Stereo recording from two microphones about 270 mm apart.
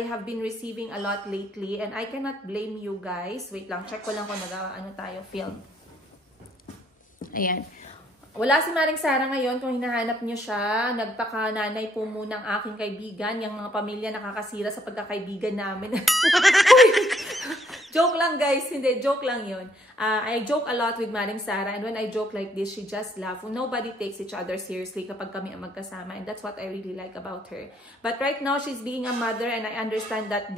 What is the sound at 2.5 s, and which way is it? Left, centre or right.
A woman's voice, centre.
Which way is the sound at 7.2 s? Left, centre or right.
Left.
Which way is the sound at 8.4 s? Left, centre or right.
Centre.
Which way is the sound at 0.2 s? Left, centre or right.
Centre.